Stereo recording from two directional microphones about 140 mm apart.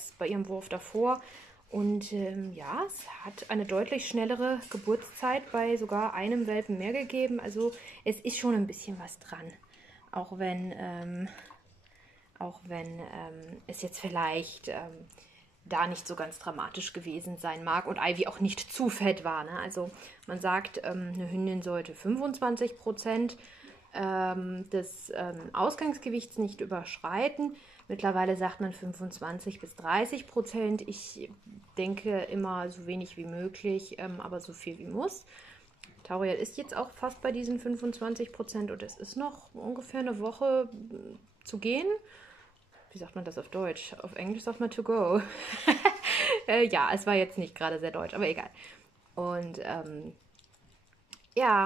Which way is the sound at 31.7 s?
5° right (ahead or behind).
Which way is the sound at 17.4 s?
5° right (ahead or behind).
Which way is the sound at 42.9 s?
10° right (ahead or behind).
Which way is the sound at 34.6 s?
Centre (ahead or behind).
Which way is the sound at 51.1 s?
10° right (ahead or behind).